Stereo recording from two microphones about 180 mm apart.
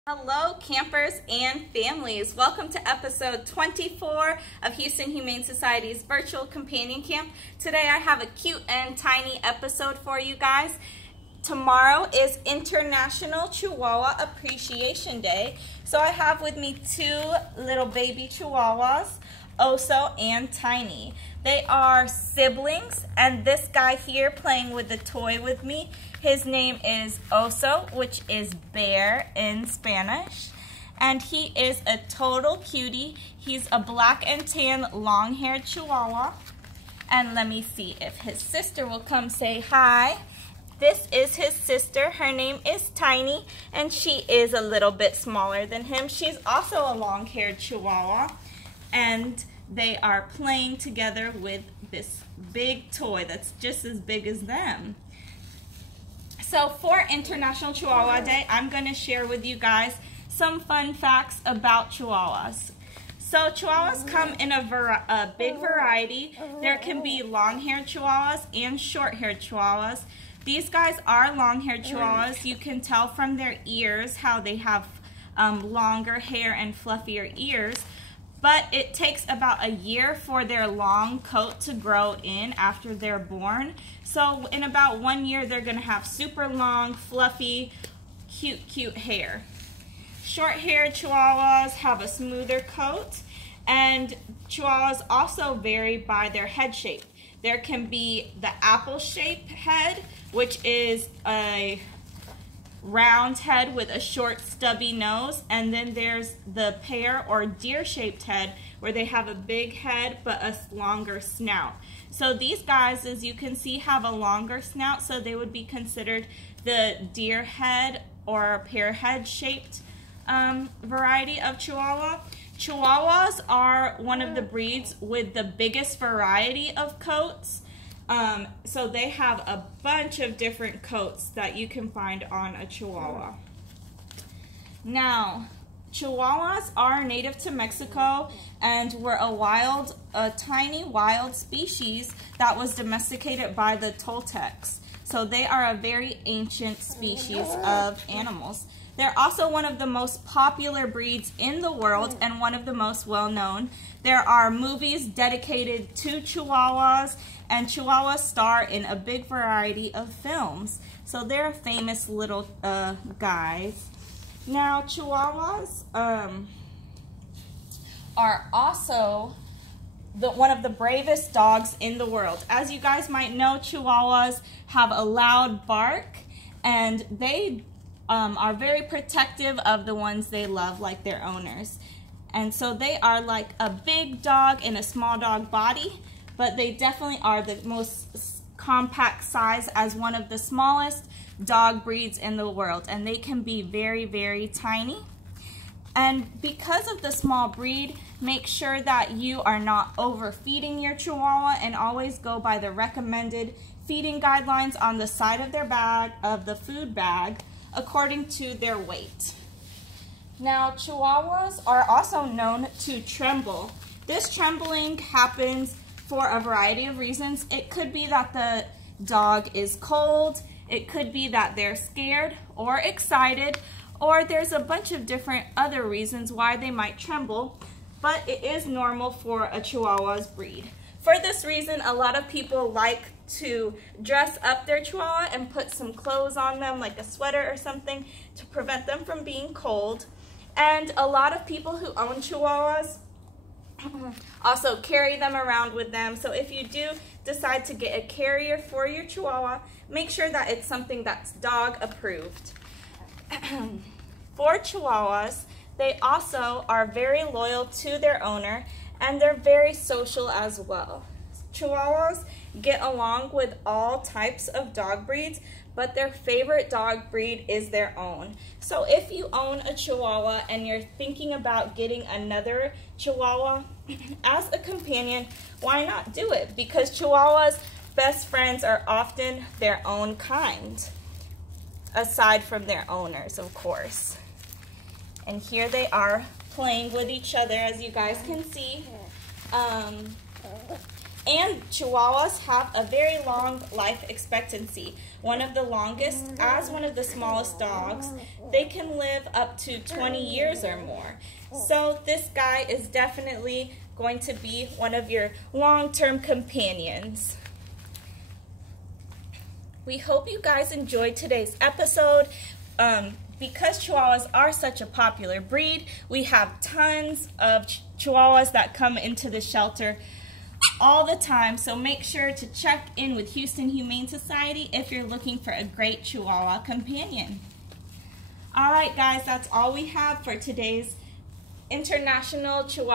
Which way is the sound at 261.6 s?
15° right (ahead or behind).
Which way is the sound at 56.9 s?
55° right (ahead or behind).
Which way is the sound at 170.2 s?
20° right (ahead or behind).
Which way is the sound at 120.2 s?
55° right (ahead or behind).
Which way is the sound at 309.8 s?
50° right (ahead or behind).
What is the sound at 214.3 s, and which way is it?
A woman's voice, 20° right (ahead or behind).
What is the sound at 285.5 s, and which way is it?
Speech, 15° right (ahead or behind).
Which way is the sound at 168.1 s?
25° right (ahead or behind).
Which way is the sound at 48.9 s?
70° right (ahead or behind).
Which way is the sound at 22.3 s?
10° right (ahead or behind).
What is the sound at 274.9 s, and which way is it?
A woman's voice, 15° right (ahead or behind).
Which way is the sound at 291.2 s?
25° right (ahead or behind).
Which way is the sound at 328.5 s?
40° right (ahead or behind).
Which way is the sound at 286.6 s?
30° right (ahead or behind).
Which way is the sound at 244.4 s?
15° right (ahead or behind).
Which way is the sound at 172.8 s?
35° right (ahead or behind).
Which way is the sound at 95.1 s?
40° right (ahead or behind).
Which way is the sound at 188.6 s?
10° right (ahead or behind).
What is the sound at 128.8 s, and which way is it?
A woman's voice, 45° right (ahead or behind).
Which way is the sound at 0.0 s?
Centre (ahead or behind).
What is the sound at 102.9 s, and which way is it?
A woman's voice, 40° right (ahead or behind).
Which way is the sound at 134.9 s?
25° right (ahead or behind).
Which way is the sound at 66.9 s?
45° right (ahead or behind).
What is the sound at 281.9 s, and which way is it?
A woman's voice, 15° right (ahead or behind).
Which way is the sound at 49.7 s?
55° right (ahead or behind).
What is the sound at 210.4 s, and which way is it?
A woman's voice, 25° right (ahead or behind).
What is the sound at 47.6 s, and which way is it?
A woman's voice, 55° right (ahead or behind).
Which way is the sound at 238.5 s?
5° right (ahead or behind).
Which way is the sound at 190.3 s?
15° right (ahead or behind).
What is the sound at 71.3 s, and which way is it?
A woman's voice, 50° right (ahead or behind).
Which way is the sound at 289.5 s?
35° right (ahead or behind).